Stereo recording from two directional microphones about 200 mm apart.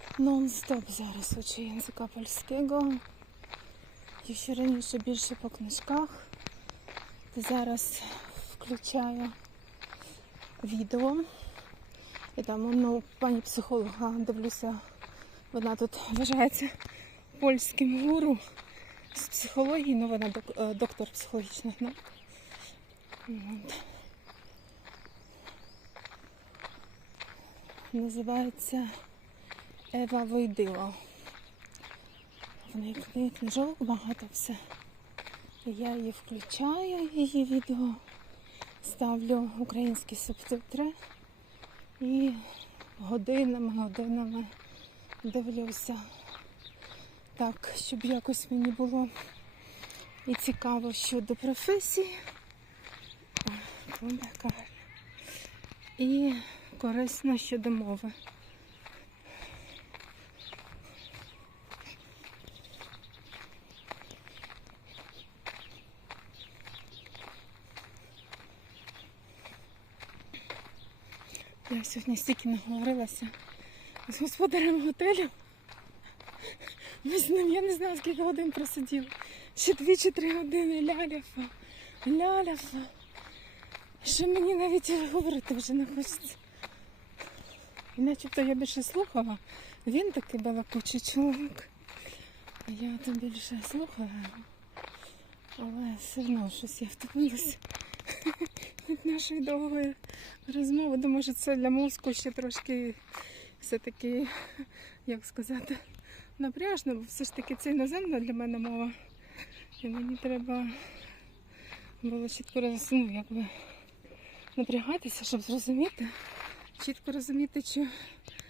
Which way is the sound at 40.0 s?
45° right (ahead or behind).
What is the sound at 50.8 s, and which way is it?
A woman's voice, 50° right (ahead or behind).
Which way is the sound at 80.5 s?
70° right (ahead or behind).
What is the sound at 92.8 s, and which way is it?
Speech, 75° right (ahead or behind).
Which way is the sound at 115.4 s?
25° right (ahead or behind).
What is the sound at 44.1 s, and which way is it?
Speech, 25° right (ahead or behind).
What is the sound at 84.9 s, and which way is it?
Speech, 35° right (ahead or behind).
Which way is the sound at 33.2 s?
35° right (ahead or behind).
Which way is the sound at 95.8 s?
40° right (ahead or behind).